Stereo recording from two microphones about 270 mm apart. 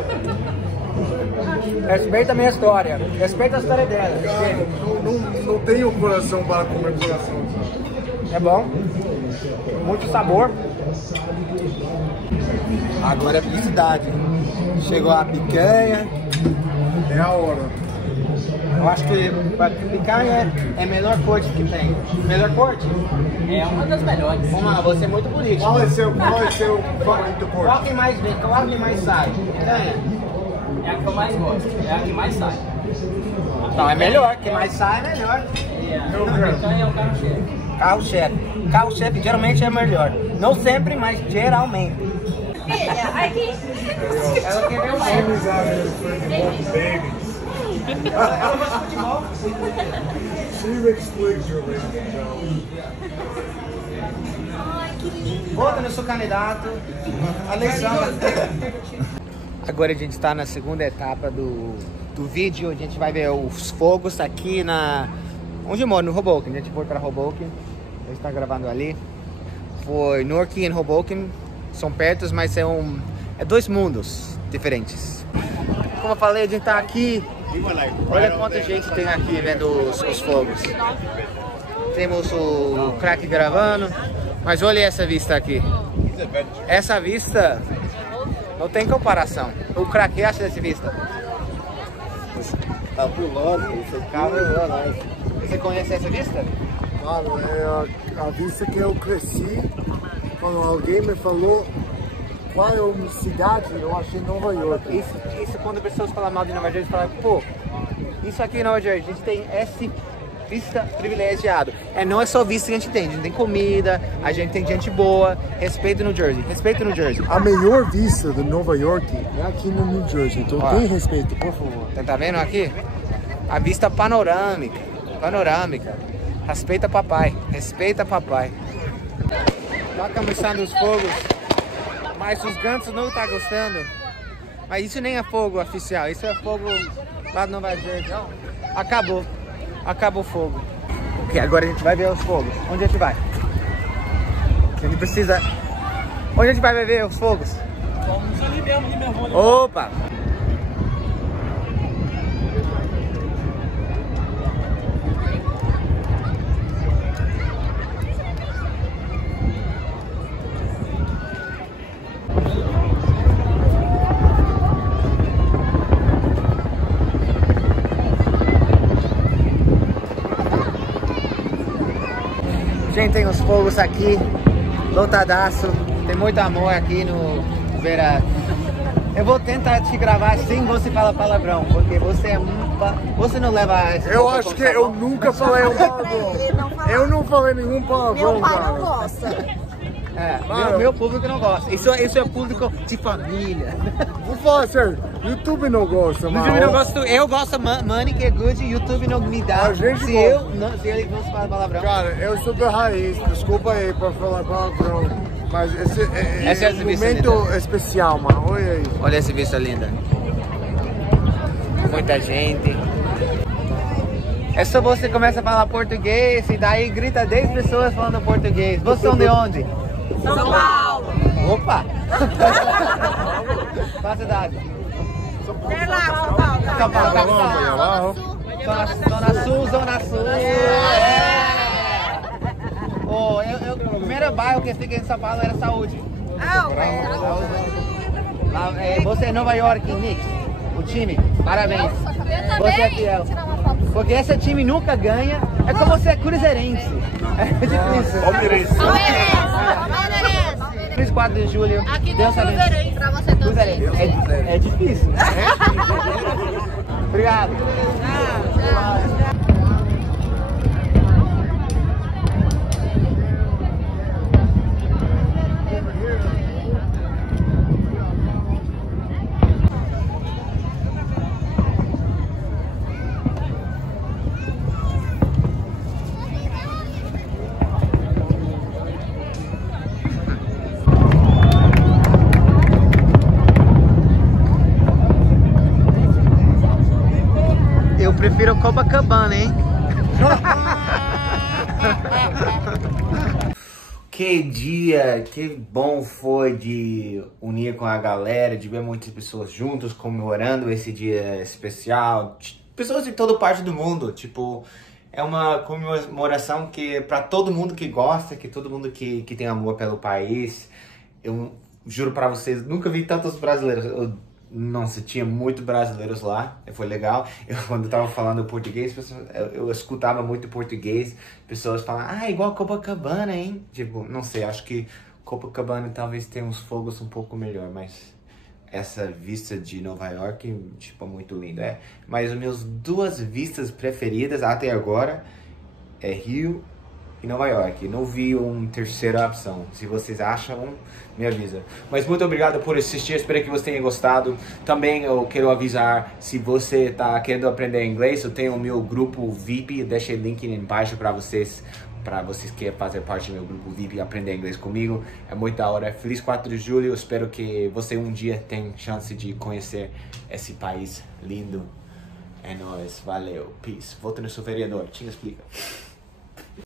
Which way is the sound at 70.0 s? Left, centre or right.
Centre.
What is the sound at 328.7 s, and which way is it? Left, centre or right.
Speech, centre.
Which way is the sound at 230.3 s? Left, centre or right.
Centre.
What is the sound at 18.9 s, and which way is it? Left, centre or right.
A man's voice, centre.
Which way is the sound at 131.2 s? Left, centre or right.
Left.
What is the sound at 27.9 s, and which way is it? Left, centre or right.
Speech, centre.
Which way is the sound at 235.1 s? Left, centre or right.
Centre.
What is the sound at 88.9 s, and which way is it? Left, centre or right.
Speech, centre.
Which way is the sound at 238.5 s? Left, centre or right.
Centre.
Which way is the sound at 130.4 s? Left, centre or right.
Centre.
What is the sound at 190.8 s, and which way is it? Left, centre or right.
Speech, centre.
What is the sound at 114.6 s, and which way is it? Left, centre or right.
Speech, centre.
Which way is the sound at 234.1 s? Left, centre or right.
Centre.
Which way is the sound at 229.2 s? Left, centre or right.
Centre.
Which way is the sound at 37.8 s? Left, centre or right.
Centre.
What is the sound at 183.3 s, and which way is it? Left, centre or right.
A man's voice, centre.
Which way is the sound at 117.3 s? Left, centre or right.
Centre.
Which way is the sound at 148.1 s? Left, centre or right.
Left.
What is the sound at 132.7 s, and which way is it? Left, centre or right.
Speech, centre.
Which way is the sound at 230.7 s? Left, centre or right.
Centre.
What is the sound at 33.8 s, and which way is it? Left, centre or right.
A man's voice, centre.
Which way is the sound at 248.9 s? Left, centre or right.
Centre.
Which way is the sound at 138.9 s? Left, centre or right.
Centre.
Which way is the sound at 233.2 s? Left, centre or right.
Centre.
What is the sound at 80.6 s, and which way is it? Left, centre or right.
Speech, left.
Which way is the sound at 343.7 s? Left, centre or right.
Centre.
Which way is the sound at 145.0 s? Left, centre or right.
Centre.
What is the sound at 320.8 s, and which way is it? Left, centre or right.
Speech, centre.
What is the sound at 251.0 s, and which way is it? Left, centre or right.
Speech, centre.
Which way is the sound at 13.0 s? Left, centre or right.
Centre.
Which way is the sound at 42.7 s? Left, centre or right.
Centre.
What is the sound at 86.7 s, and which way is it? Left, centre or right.
Speech, centre.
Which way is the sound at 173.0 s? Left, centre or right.
Centre.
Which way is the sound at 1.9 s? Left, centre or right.
Centre.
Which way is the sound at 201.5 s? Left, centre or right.
Centre.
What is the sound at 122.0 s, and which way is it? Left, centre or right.
Speech, centre.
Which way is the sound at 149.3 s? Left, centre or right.
Centre.